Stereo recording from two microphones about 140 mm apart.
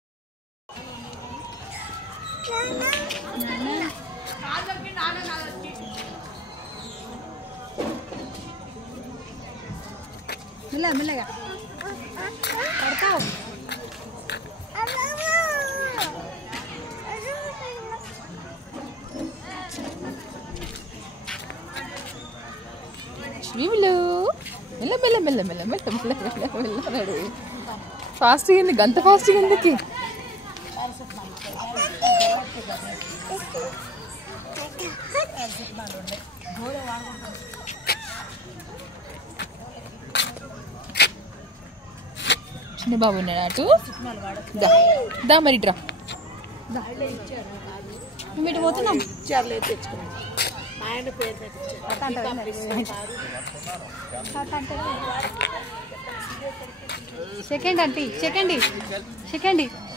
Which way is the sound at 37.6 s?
90° left.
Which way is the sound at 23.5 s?
30° right (ahead or behind).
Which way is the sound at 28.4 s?
15° right (ahead or behind).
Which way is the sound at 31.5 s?
20° right (ahead or behind).